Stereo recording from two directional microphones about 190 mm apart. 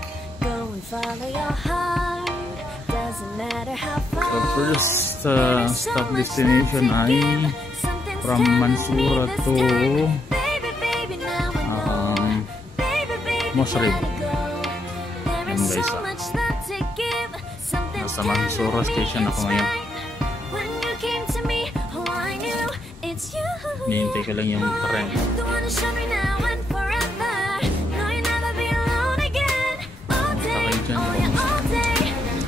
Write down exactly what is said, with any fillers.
Go and follow your heart. Doesn't matter how far. The first uh, stop destination ay from Mansura to um, Mosrib. Yan guys, ah. Nasa Mansura station ako ngayon. Nihintay ko lang yung tren. Pumunta kayo dyan.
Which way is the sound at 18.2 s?
Centre (ahead or behind).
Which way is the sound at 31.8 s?
Centre (ahead or behind).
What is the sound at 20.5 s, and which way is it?
Music, centre (ahead or behind).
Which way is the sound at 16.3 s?
Centre (ahead or behind).